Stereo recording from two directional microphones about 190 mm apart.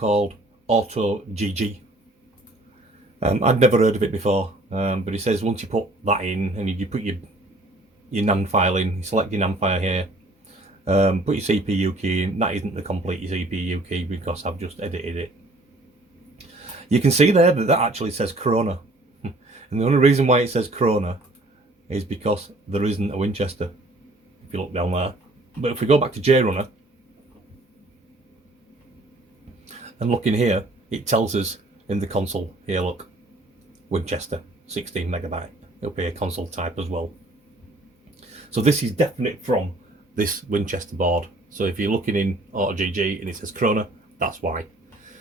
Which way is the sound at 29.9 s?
35° right (ahead or behind).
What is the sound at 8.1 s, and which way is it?
Speech, 35° right (ahead or behind).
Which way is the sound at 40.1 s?
45° right (ahead or behind).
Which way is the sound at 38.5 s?
35° right (ahead or behind).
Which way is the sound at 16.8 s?
35° right (ahead or behind).